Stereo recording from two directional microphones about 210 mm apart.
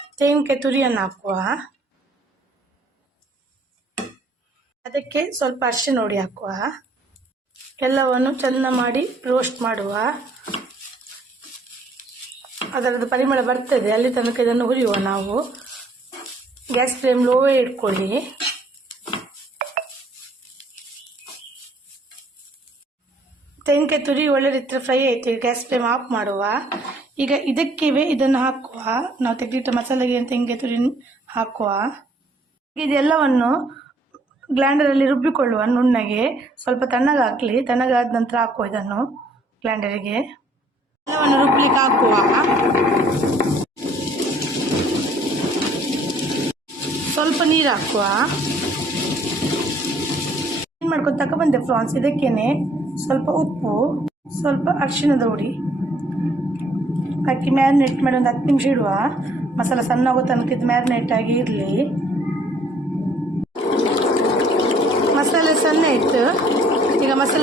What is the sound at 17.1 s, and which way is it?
A woman's voice, 10° right (ahead or behind).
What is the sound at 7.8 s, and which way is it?
A woman's voice, 10° right (ahead or behind).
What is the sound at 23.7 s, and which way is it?
A woman's voice, 10° right (ahead or behind).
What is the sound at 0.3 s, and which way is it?
A woman's voice, 10° right (ahead or behind).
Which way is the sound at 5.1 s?
15° right (ahead or behind).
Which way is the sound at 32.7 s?
5° right (ahead or behind).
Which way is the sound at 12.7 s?
15° right (ahead or behind).